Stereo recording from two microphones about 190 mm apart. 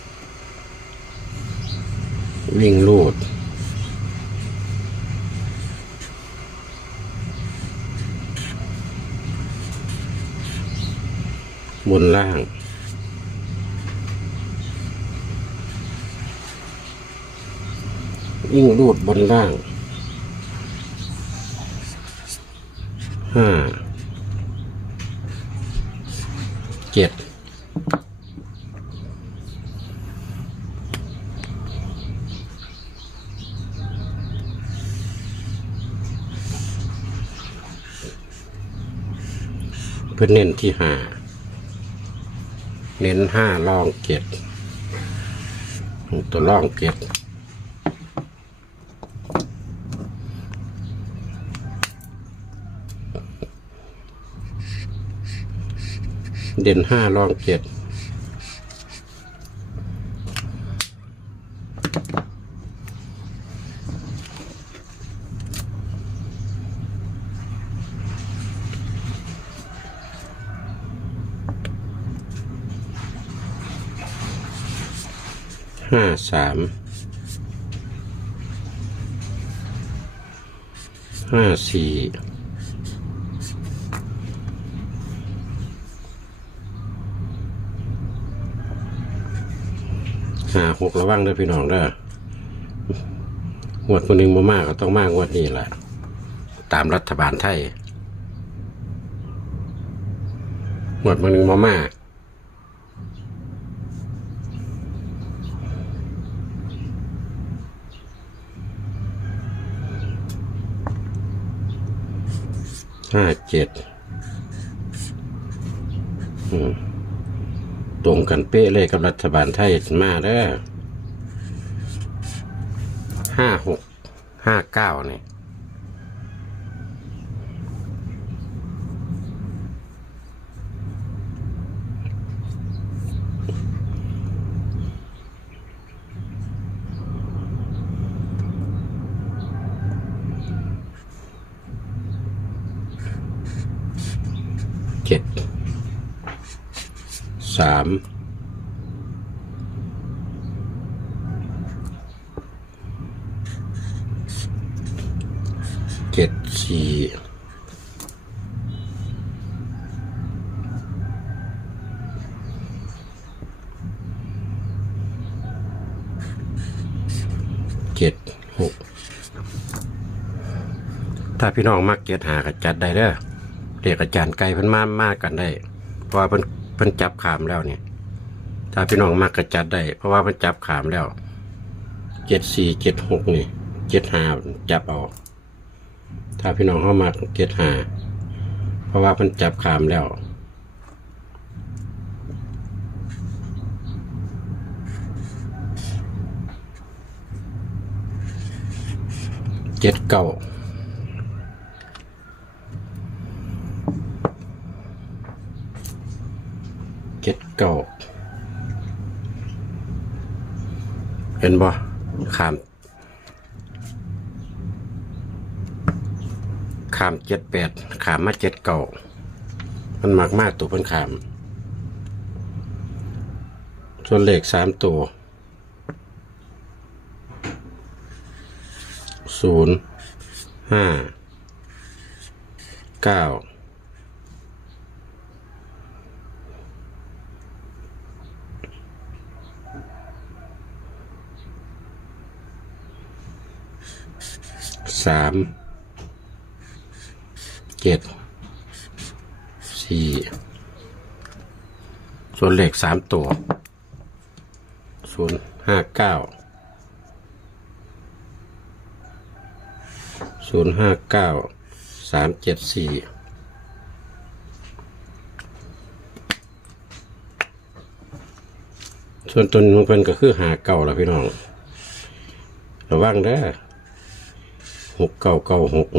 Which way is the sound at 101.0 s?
10° right (ahead or behind).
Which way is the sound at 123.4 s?
20° right (ahead or behind).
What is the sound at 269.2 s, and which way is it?
Speech, 35° right (ahead or behind).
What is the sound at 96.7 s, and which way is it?
Speech, centre (ahead or behind).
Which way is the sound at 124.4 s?
15° left (ahead or behind).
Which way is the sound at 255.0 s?
10° right (ahead or behind).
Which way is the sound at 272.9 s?
35° right (ahead or behind).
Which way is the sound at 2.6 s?
40° right (ahead or behind).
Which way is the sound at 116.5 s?
35° right (ahead or behind).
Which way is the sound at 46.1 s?
30° right (ahead or behind).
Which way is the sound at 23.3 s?
35° right (ahead or behind).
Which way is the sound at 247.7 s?
30° right (ahead or behind).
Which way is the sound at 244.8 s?
30° right (ahead or behind).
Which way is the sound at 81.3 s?
35° right (ahead or behind).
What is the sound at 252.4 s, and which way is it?
Speech, 10° left (ahead or behind).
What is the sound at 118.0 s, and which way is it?
Speech, 40° right (ahead or behind).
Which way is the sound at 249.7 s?
30° right (ahead or behind).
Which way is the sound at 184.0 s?
30° right (ahead or behind).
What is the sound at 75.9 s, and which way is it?
Speech, 35° right (ahead or behind).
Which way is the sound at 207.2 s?
40° right (ahead or behind).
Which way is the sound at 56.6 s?
30° right (ahead or behind).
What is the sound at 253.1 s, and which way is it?
Speech, 10° left (ahead or behind).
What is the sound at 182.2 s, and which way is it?
Speech, 30° right (ahead or behind).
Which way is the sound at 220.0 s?
20° right (ahead or behind).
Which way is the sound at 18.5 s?
25° right (ahead or behind).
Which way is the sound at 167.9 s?
30° right (ahead or behind).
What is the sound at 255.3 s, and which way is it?
Speech, 25° right (ahead or behind).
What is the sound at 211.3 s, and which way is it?
Speech, 5° left (ahead or behind).